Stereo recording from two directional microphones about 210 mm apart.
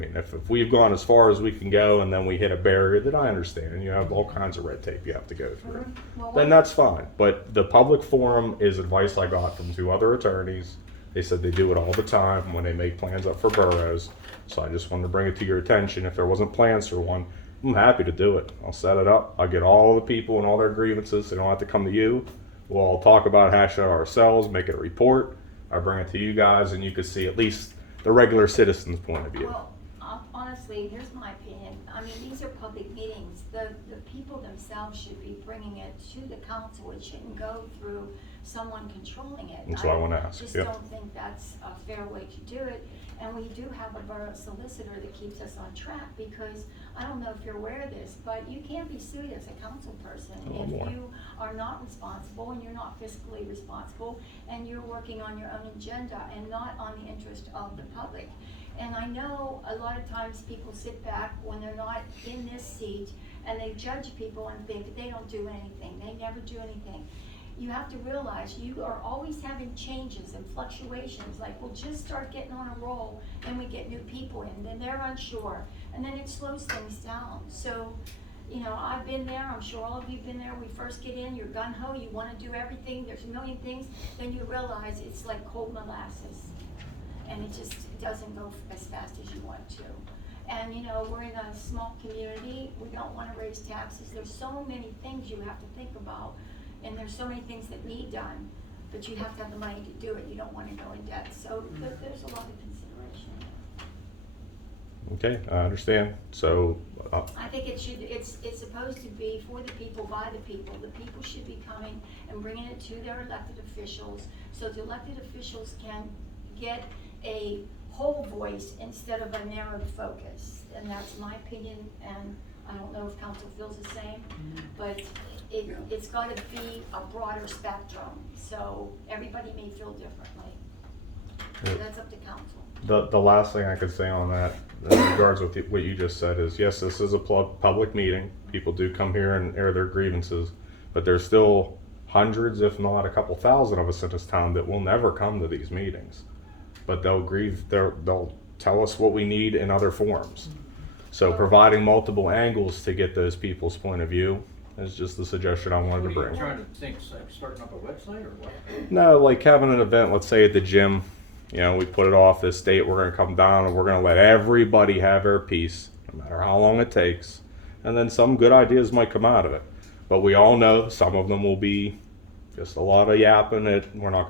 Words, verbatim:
I mean, if, if we've gone as far as we can go and then we hit a barrier, then I understand, and you have all kinds of red tape you have to go through. Mm-hmm. Well, then that's fine. But the public forum is advice I got from two other attorneys. They said they do it all the time when they make plans up for boroughs. So I just wanted to bring it to your attention. If there wasn't plans for one, I'm happy to do it. I'll set it up. I'll get all the people and all their grievances. They don't have to come to you. We'll all talk about it, hash it out ourselves, make it a report. I bring it to you guys, and you can see at least the regular citizen's point of view. Well, honestly, here's my opinion. I mean, these are public meetings. The the people themselves should be bringing it to the council. It shouldn't go through someone controlling it. That's what I want to ask. I just yep. don't think that's a fair way to do it. And we do have a borough solicitor that keeps us on track, because I don't know if you're aware of this, but you can't be sued as a council person if more. you are not responsible and you're not fiscally responsible and you're working on your own agenda and not on the interest of the public. And I know a lot of times people sit back when they're not in this seat and they judge people and think they don't do anything, they never do anything. You have to realize you are always having changes and fluctuations. Like, we'll just start getting on a roll and we get new people in, then they're unsure, and then it slows things down. So, you know, I've been there, I'm sure all of you have been there. We first get in, you're gung-ho, you want to do everything, there's a million things, then you realize it's like cold molasses, and it just doesn't go as fast as you want to. And you know, we're in a small community, we don't want to raise taxes, there's so many things you have to think about. And there's so many things that need done, but you have to have the money to do it. You don't want to go in debt. So th- there's a lot of consideration. Okay, I understand. So uh, I think it should. It's it's supposed to be for the people, by the people. The people should be coming and bringing it to their elected officials, so the elected officials can get a whole voice instead of a narrow focus. And that's my opinion. And I don't know if council feels the same, but it, yeah. it's got to be a broader spectrum, so everybody may feel differently. So that's up to council. The the last thing I could say on that, in regards with what you just said, is yes, this is a public meeting. People do come here and air their grievances, but there's still hundreds, if not a couple thousand of us in this town that will never come to these meetings. But they'll grieve, they'll, they'll tell us what we need in other forms. So providing multiple angles to get those people's point of view is just the suggestion I wanted to bring. Are you trying to think like starting up a website or what? No, like having an event, let's say at the gym, you know, we put it off this date, we're going to come down and we're going to let everybody have their piece, no matter how long it takes. And then some good ideas might come out of it. But we all know some of them will be just a lot of yapping that we're not going to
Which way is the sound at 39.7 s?
55° left (ahead or behind).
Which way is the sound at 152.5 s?
55° left (ahead or behind).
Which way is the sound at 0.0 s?
55° left (ahead or behind).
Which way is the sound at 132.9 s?
55° left (ahead or behind).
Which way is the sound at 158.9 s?
55° left (ahead or behind).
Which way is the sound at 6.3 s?
55° left (ahead or behind).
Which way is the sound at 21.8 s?
50° left (ahead or behind).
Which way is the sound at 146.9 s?
55° left (ahead or behind).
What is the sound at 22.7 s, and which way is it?
Speech, 55° left (ahead or behind).